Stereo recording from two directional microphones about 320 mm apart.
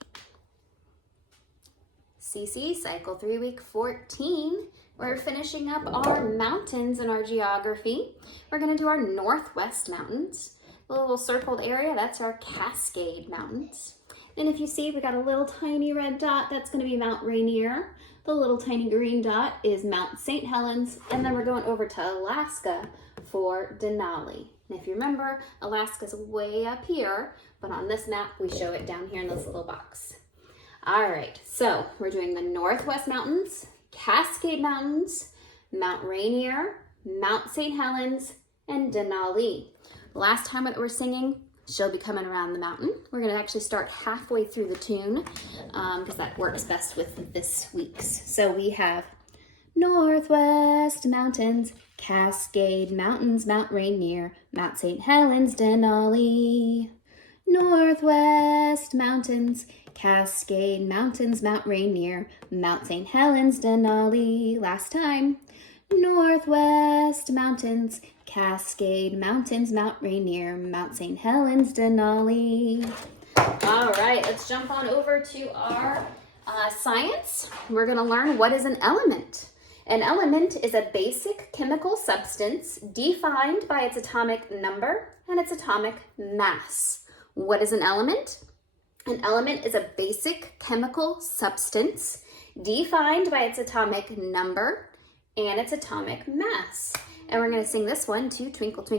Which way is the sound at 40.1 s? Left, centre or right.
Centre.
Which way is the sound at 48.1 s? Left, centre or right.
Left.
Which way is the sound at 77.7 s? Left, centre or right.
Centre.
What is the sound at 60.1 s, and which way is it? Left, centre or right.
Speech, left.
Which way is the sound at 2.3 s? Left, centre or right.
Centre.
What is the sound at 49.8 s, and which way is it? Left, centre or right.
Child singing, left.